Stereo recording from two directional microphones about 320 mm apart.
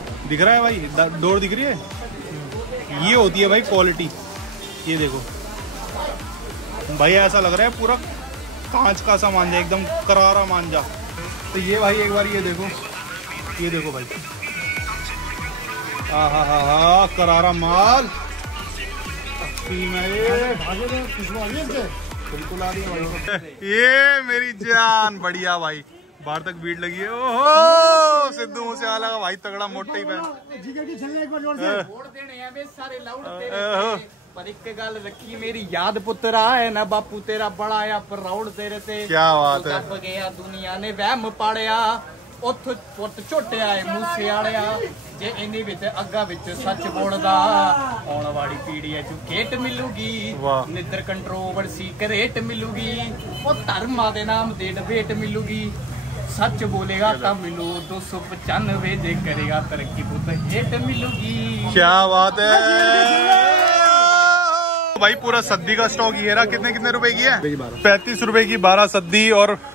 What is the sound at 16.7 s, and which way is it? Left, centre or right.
Speech, right.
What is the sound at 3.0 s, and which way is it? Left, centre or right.
Speech, right.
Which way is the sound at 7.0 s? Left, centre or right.
Right.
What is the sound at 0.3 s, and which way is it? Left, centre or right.
Speech, right.